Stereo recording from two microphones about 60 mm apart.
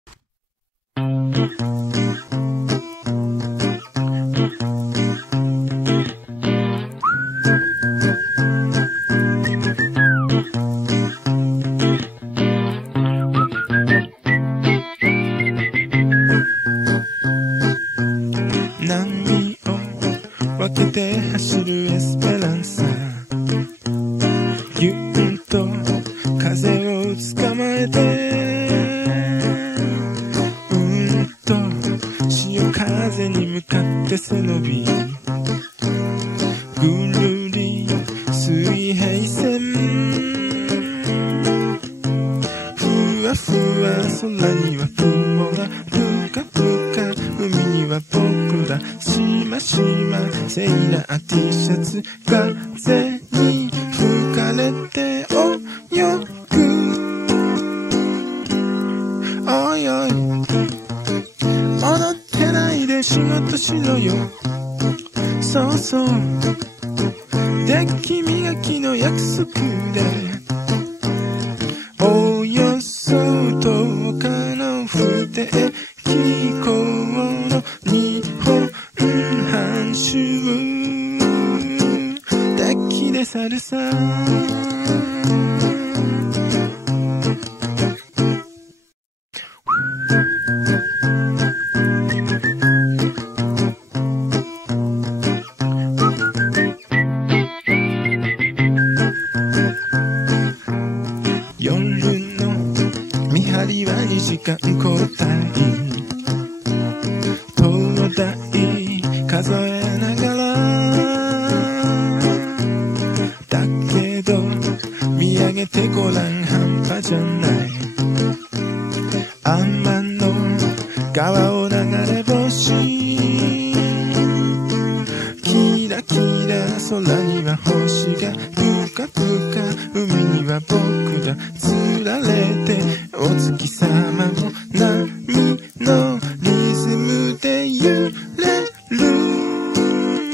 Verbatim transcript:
走るエスペランサぎゅんと風を捕まえてうんと潮風に向かって背伸びぐるり水平線ふわふわ空には雲がぷかぷか海には僕らしましまセイラー T シャツ風に吹かれて泳ぐおいおい踊ってないで仕事しろよそうそうで君が昨日約束でおよそとおかの不定期候の日本半周デッキでサルサ夜の見張りはにじかん交代灯台数えながらだけど見上げてごらん半端じゃない天の川を流れ星キラキラ空には星がぷかぷか海には僕らつられてお月様も波のリズムで揺れる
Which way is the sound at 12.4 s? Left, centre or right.
Centre.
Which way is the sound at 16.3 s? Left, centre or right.
Right.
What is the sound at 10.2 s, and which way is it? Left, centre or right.
Music, right.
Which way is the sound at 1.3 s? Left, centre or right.
Right.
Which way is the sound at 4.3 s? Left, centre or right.
Right.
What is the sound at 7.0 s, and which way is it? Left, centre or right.
Whistling, right.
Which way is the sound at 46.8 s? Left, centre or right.
Right.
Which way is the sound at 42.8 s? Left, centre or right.
Right.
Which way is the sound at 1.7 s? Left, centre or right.
Right.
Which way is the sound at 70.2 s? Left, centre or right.
Right.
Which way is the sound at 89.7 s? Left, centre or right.
Right.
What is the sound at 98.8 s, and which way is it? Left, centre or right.
Music, right.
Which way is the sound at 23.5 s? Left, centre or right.
Right.